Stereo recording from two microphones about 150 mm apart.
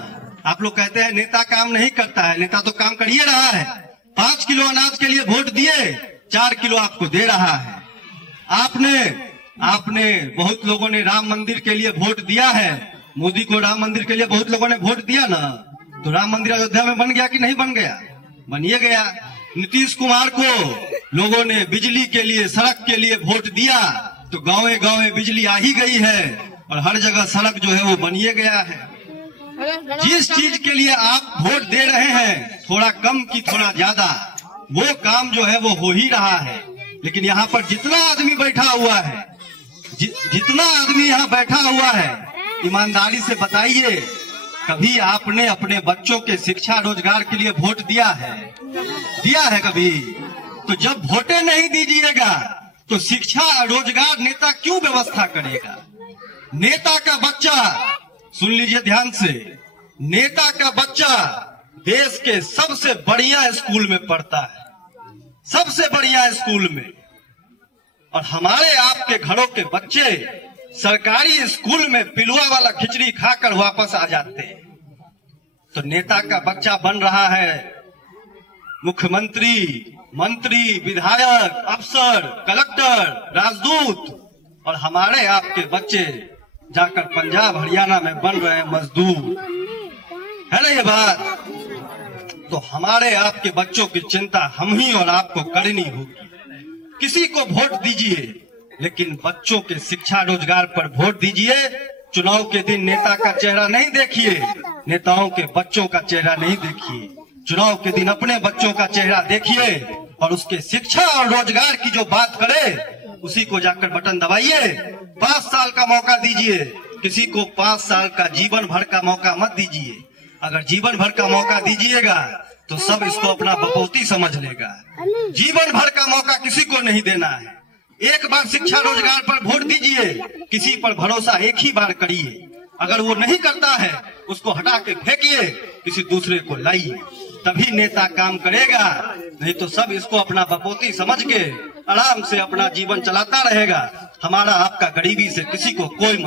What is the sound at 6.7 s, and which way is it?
A man's voice, 55° right (ahead or behind).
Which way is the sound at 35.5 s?
50° right (ahead or behind).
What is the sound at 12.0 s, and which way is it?
A man's voice, 55° right (ahead or behind).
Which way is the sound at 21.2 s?
55° right (ahead or behind).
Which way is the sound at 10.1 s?
70° right (ahead or behind).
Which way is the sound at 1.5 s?
45° right (ahead or behind).